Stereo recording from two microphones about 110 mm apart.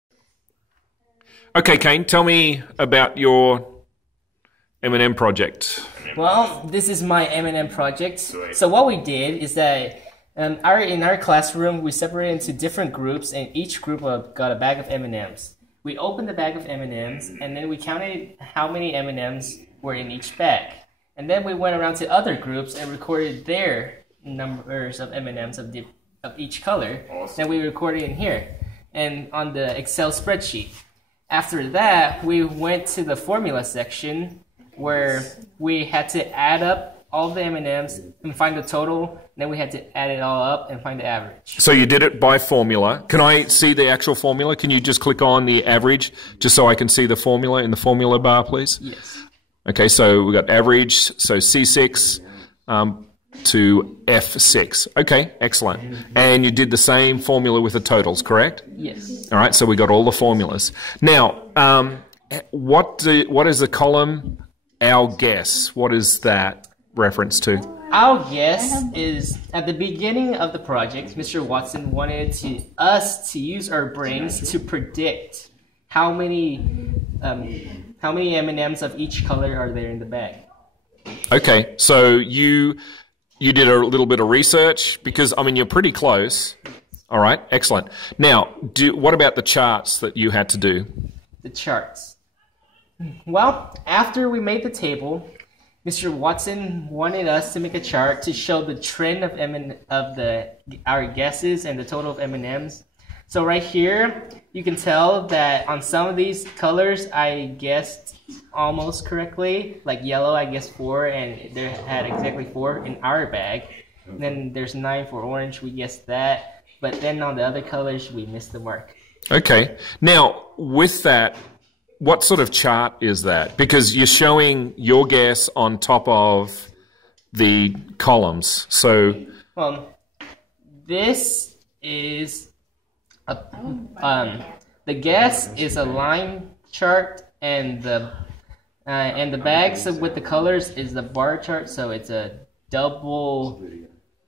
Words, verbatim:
Okay, Kane, tell me about your M and M project. Well, this is my M and M project. Sweet. So what we did is that um, our, in our classroom, we separated into different groups, and each group got a bag of M and M's. We opened the bag of M and M's, and then we counted how many M and M's were in each bag. And then we went around to other groups and recorded their numbers of M and M's of, the, of each color. Awesome. Then we recorded in here and on the Excel spreadsheet. After that, we went to the formula section where we had to add up all the M and M's and find the total. And then we had to add it all up and find the average. So you did it by formula. Can I see the actual formula? Can you just click on the average just so I can see the formula in the formula bar, please? Yes. Okay, so we got average, so C six um, to F six. Okay, excellent. And you did the same formula with the totals, correct? Yes. All right, so we got all the formulas. Now, um, what do, what is the column our guess? What is that reference to? Our guess is at the beginning of the project, Mister Watson wanted to, us to use our brains to predict how many um, how many M and M's of each color are there in the bag. Okay, so you you did a little bit of research because I mean you're pretty close. All right, excellent. Now, do what about the charts that you had to do? The charts. Well, after we made the table, Mister Watson wanted us to make a chart to show the trend of M and of the our guesses and the total of M and M's. So right here, you can tell that on some of these colors, I guessed almost correctly. Like yellow, I guessed four, and they had exactly four in our bag. And then there's nine for orange, we guessed that. But then on the other colors, we missed the mark. Okay. Now, with that, what sort of chart is that? Because you're showing your guess on top of the columns. So, well, this is a, um, the guess is a line chart, and the uh, and the bags with the colors is the bar chart. So it's a double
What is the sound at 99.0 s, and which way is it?
Speech, 25° left (ahead or behind).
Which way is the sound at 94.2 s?
35° left (ahead or behind).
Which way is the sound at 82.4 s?
40° left (ahead or behind).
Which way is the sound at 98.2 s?
40° left (ahead or behind).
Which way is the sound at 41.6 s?
25° left (ahead or behind).